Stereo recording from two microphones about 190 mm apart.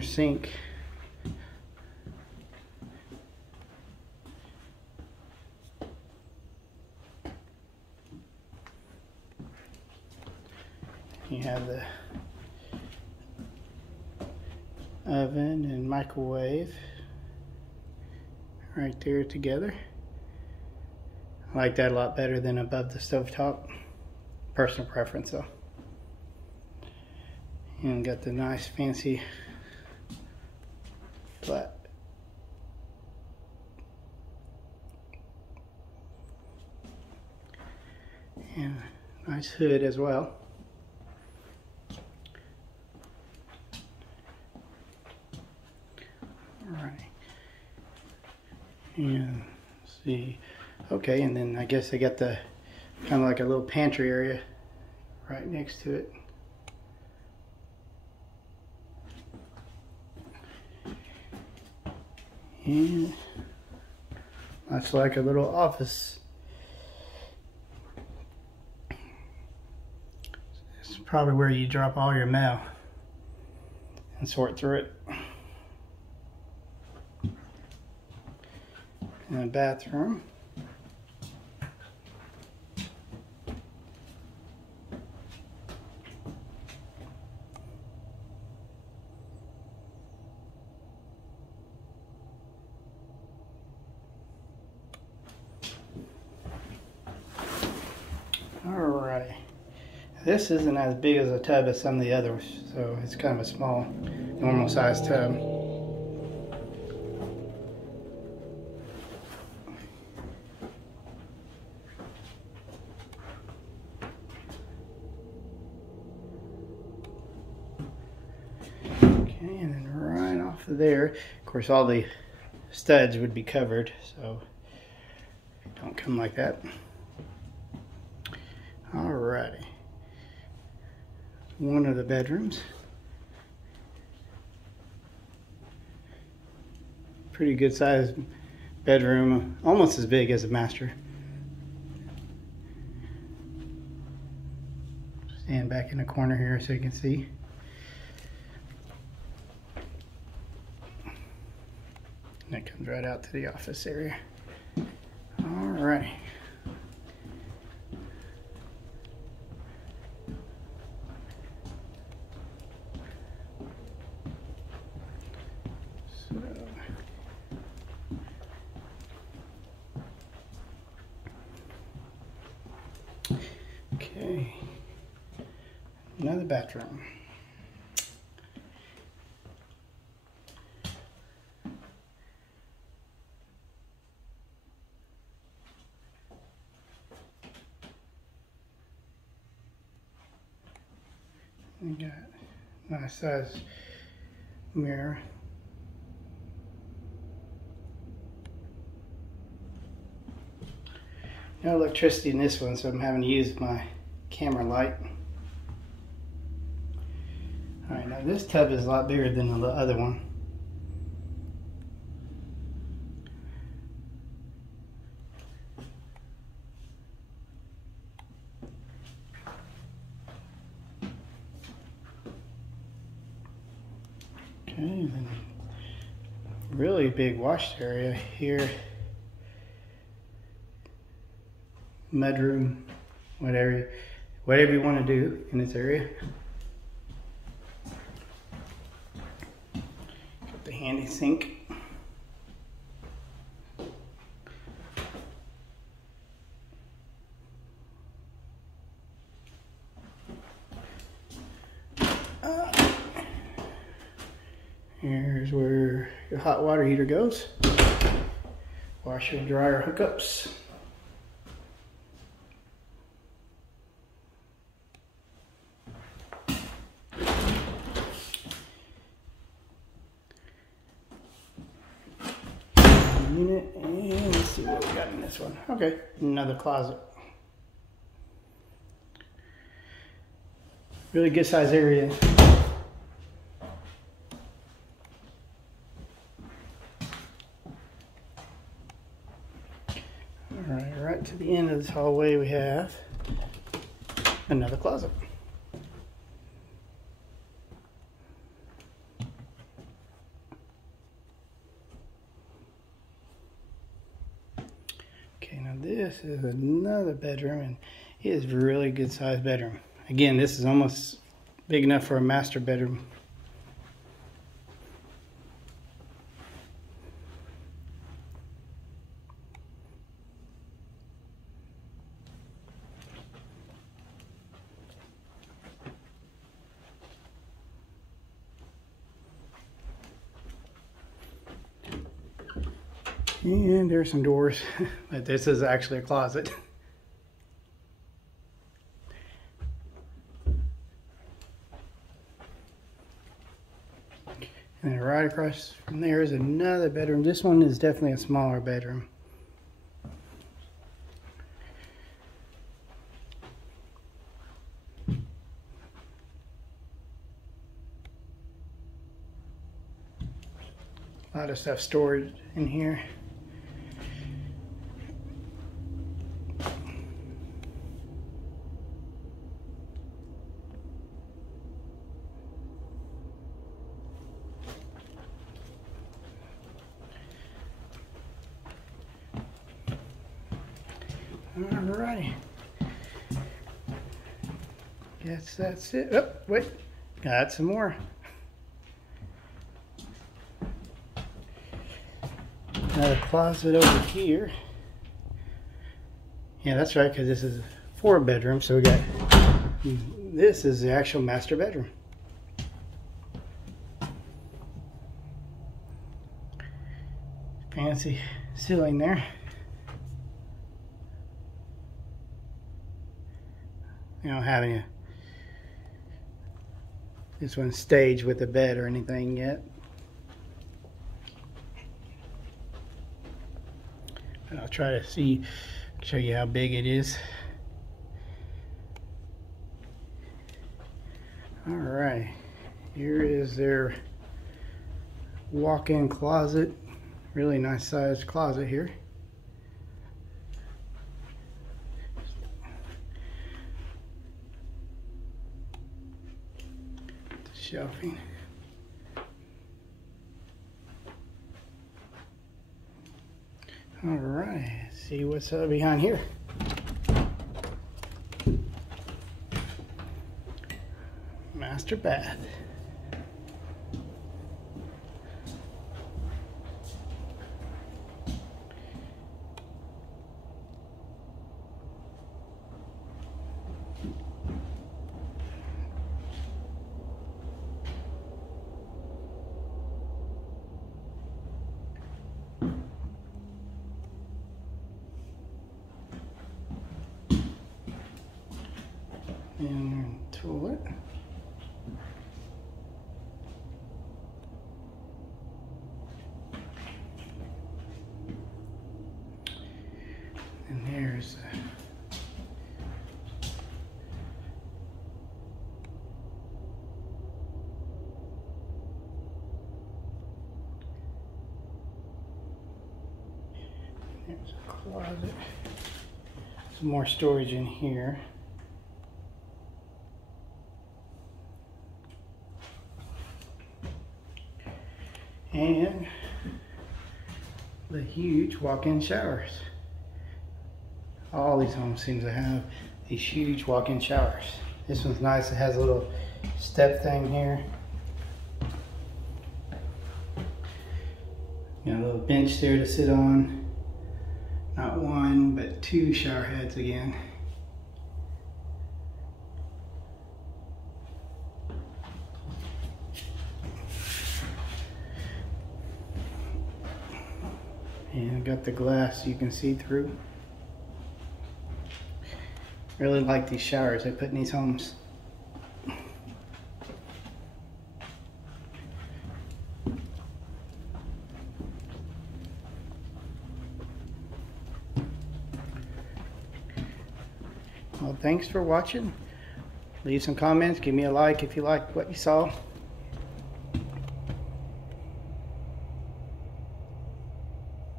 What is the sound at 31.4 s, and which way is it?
Speech, centre (ahead or behind).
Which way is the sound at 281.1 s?
Centre (ahead or behind).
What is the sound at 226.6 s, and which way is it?
Speech, 5° left (ahead or behind).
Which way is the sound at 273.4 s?
15° left (ahead or behind).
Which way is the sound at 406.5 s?
Centre (ahead or behind).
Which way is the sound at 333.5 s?
15° left (ahead or behind).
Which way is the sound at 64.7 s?
10° left (ahead or behind).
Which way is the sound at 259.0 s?
5° left (ahead or behind).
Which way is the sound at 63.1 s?
20° left (ahead or behind).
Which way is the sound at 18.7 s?
Centre (ahead or behind).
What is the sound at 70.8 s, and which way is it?
Speech, 5° left (ahead or behind).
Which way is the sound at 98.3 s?
10° left (ahead or behind).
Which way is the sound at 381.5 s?
5° left (ahead or behind).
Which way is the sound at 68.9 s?
Centre (ahead or behind).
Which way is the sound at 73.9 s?
5° left (ahead or behind).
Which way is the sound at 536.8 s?
5° left (ahead or behind).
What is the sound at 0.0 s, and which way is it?
Speech, 5° left (ahead or behind).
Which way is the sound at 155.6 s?
Centre (ahead or behind).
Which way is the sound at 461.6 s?
5° right (ahead or behind).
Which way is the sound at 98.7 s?
5° left (ahead or behind).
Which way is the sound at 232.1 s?
5° left (ahead or behind).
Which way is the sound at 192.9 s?
5° left (ahead or behind).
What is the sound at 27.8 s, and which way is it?
Speech, centre (ahead or behind).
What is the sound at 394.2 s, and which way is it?
Speech, centre (ahead or behind).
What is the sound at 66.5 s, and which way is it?
Vehicle, 10° left (ahead or behind).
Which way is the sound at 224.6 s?
10° left (ahead or behind).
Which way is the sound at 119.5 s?
5° right (ahead or behind).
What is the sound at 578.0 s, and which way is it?
Speech, 5° left (ahead or behind).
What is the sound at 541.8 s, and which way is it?
Speech, 10° right (ahead or behind).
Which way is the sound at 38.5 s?
Centre (ahead or behind).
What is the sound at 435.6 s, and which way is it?
Speech, 5° left (ahead or behind).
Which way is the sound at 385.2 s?
5° left (ahead or behind).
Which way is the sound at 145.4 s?
5° left (ahead or behind).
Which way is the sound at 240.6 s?
Centre (ahead or behind).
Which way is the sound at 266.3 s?
10° right (ahead or behind).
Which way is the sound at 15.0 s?
Centre (ahead or behind).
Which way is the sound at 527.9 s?
10° left (ahead or behind).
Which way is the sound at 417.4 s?
Centre (ahead or behind).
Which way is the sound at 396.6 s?
5° left (ahead or behind).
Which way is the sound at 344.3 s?
5° left (ahead or behind).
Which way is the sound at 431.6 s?
5° left (ahead or behind).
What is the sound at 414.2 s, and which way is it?
Speech, centre (ahead or behind).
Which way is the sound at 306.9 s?
10° left (ahead or behind).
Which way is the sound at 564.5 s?
Centre (ahead or behind).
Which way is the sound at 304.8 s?
5° left (ahead or behind).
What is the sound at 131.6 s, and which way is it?
Speech, centre (ahead or behind).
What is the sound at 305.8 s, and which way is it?
Speech, 5° left (ahead or behind).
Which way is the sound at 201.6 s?
5° left (ahead or behind).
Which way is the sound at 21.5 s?
5° left (ahead or behind).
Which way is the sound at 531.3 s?
5° left (ahead or behind).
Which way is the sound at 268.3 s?
10° left (ahead or behind).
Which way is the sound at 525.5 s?
5° left (ahead or behind).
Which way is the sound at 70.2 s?
Centre (ahead or behind).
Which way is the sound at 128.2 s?
Centre (ahead or behind).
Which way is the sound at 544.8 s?
Centre (ahead or behind).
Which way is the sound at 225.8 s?
Centre (ahead or behind).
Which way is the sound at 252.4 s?
25° left (ahead or behind).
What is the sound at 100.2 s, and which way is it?
Speech, centre (ahead or behind).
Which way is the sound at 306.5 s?
25° left (ahead or behind).